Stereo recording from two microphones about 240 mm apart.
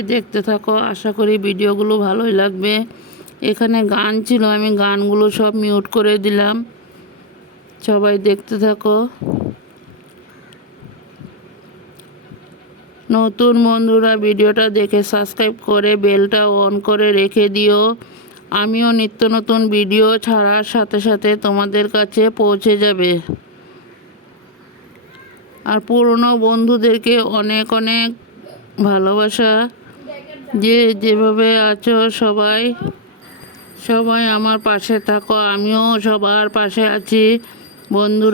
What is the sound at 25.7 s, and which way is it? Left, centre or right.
Speech, left.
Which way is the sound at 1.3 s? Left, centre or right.
Left.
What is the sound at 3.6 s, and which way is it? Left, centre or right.
Speech, left.